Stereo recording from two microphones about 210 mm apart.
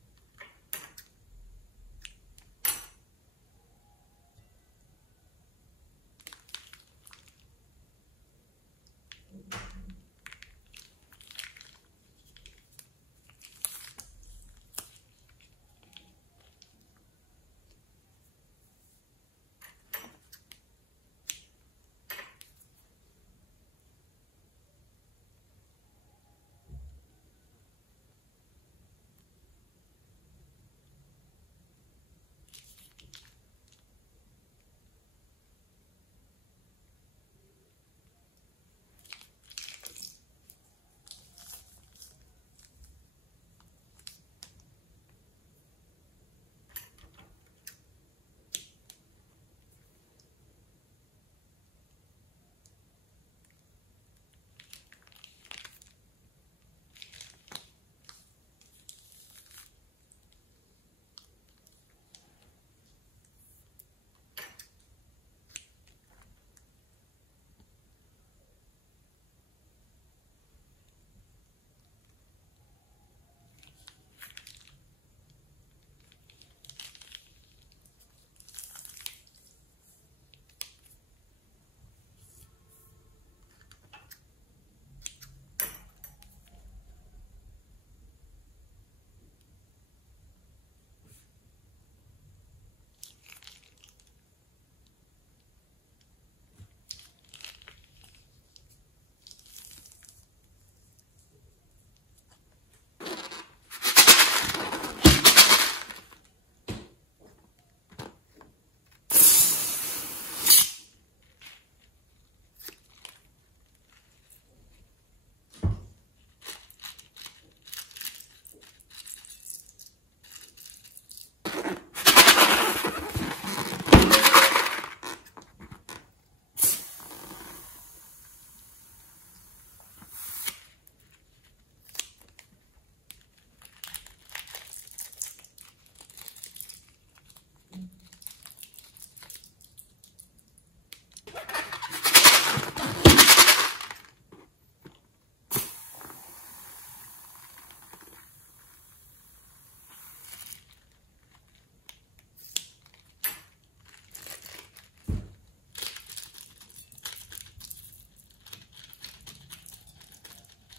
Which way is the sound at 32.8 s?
Centre (ahead or behind).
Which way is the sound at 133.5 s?
5° left (ahead or behind).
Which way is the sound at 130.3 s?
15° left (ahead or behind).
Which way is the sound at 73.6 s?
15° left (ahead or behind).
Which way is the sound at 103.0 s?
20° left (ahead or behind).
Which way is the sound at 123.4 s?
15° left (ahead or behind).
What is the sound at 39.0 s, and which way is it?
Crumpling, 10° left (ahead or behind).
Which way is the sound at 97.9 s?
10° left (ahead or behind).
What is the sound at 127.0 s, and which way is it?
Snoring, 15° left (ahead or behind).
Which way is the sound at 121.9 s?
10° left (ahead or behind).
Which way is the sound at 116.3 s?
10° left (ahead or behind).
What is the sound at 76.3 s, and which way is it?
Crumpling, 10° left (ahead or behind).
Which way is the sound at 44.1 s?
15° left (ahead or behind).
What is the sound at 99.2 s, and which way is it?
Crumpling, 10° left (ahead or behind).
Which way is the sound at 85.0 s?
5° left (ahead or behind).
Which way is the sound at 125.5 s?
15° left (ahead or behind).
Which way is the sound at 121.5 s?
15° right (ahead or behind).